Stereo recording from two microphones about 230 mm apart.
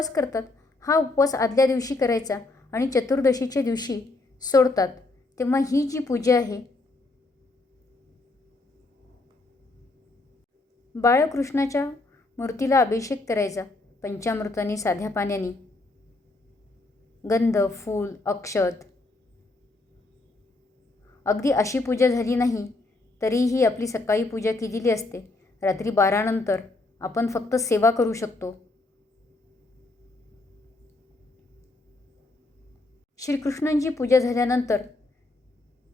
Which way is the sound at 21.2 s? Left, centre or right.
Centre.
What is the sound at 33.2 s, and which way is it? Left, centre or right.
A woman's voice, centre.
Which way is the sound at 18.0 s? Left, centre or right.
Centre.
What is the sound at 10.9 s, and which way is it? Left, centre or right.
A woman's voice, centre.